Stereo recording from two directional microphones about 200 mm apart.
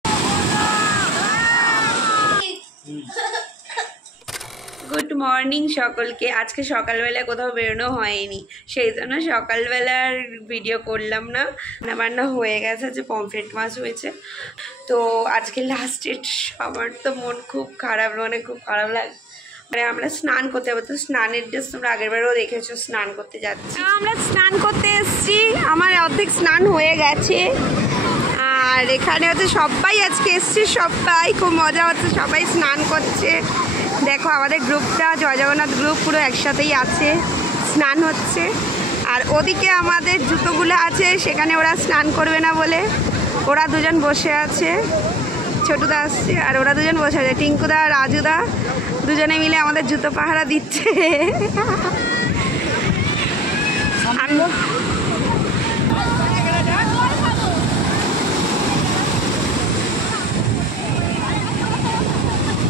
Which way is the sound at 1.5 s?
15° left (ahead or behind).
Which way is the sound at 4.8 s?
Centre (ahead or behind).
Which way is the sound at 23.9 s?
15° right (ahead or behind).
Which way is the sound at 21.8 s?
Centre (ahead or behind).